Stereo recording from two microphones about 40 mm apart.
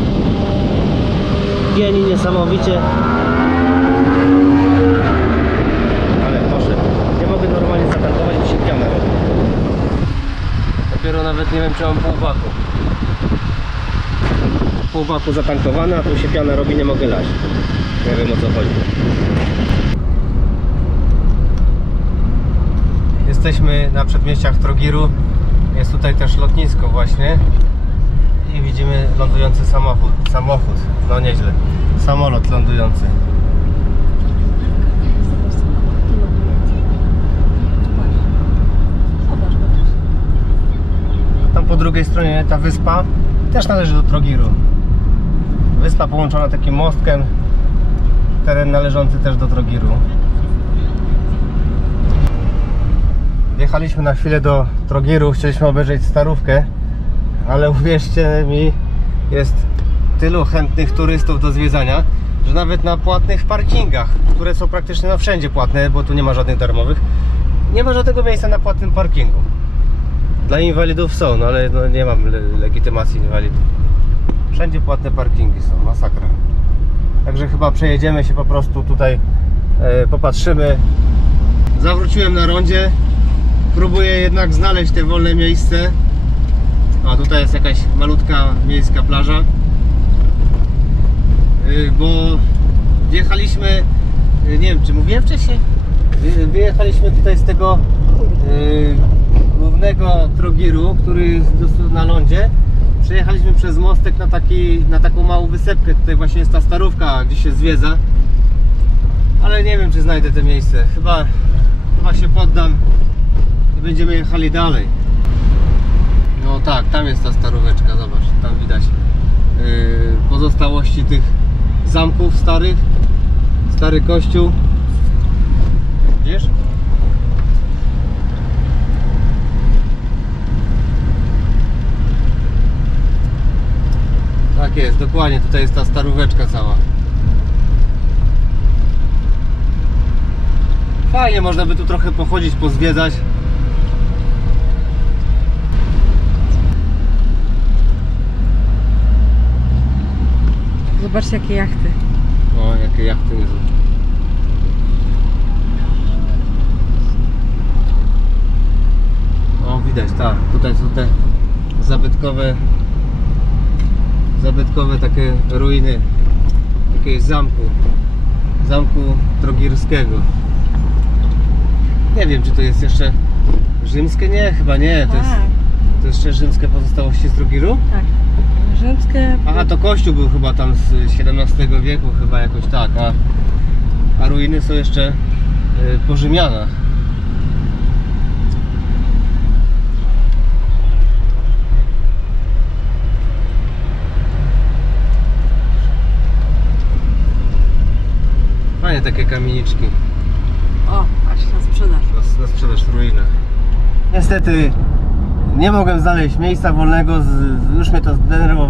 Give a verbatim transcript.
Pieni niesamowicie. Ale proszę, nie mogę normalnie zatankować, bo się piana robi. Dopiero nawet nie wiem, czy mam pół baku. Pół baku zatankowane, a tu się piana robi, nie mogę lać. Nie wiem, o co chodzi. Jesteśmy na przedmieściach Trogiru. Jest tutaj też lotnisko właśnie. I widzimy lądujący samochód. Samochód, no nieźle. Samolot lądujący. Tam po drugiej stronie ta wyspa też należy do Trogiru. Wyspa połączona takim mostkiem. Teren należący też do Trogiru. Wjechaliśmy na chwilę do Trogiru, chcieliśmy obejrzeć Starówkę, ale uwierzcie mi, jest tylu chętnych turystów do zwiedzania, że nawet na płatnych parkingach, które są praktycznie no wszędzie płatne, bo tu nie ma żadnych darmowych, nie ma żadnego miejsca na płatnym parkingu. Dla inwalidów są, no ale no nie mam le legitymacji inwalidów. Wszędzie płatne parkingi są, masakra. Także chyba przejedziemy się po prostu tutaj, e, popatrzymy. Zawróciłem na rondzie. Próbuję jednak znaleźć te wolne miejsce. A tutaj jest jakaś malutka miejska plaża. Yy, bo wjechaliśmy, yy, nie wiem czy mówiłem wcześniej, yy, wyjechaliśmy tutaj z tego yy, głównego Trogiru, który jest na lądzie. Przejechaliśmy przez mostek na, taki, na taką małą wysepkę. Tutaj właśnie jest ta Starówka, gdzie się zwiedza. Ale nie wiem, czy znajdę to miejsce. Chyba, chyba się poddam i będziemy jechali dalej. No tak, tam jest ta Staróweczka, zobacz, tam widać yy, pozostałości tych zamków starych. Stary kościół. Widzisz? Tak jest, dokładnie, tutaj jest ta Staróweczka cała. Fajnie, można by tu trochę pochodzić, pozwiedzać. Zobaczcie jakie jachty. O, jakie jachty nie są. O, widać, tak. Tutaj są te zabytkowe zabytkowe takie ruiny jakiegoś zamku. Zamku Trogirskiego. Nie wiem, czy to jest jeszcze rzymskie? Nie, chyba nie. To jest, to jest jeszcze rzymskie pozostałości z Trogiru? Tak. Rzymskie... Aha, to kościół był chyba tam z siedemnastego wieku, chyba jakoś tak, a, a ruiny są jeszcze y, po Rzymianach. Fajnie takie kamieniczki. O, patrz, na sprzedaż. Na, na sprzedaż ruiny. Niestety nie mogłem znaleźć miejsca wolnego, z, już mnie to zdenerwowało.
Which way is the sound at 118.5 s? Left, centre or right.
Right.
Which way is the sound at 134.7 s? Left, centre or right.
Right.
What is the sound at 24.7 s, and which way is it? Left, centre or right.
Speech, right.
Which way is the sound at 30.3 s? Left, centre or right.
Right.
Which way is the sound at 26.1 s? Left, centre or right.
Right.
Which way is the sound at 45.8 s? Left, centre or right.
Right.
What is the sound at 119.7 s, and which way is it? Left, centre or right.
Speech, right.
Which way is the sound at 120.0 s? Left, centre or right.
Centre.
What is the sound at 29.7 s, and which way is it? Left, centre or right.
Speech, right.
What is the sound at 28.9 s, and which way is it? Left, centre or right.
Speech, right.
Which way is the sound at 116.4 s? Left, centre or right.
Centre.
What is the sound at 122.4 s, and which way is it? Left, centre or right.
Speech, centre.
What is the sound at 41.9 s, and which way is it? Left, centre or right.
Speech, right.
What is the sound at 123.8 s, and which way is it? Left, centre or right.
Speech, centre.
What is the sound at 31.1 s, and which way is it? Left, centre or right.
Speech, right.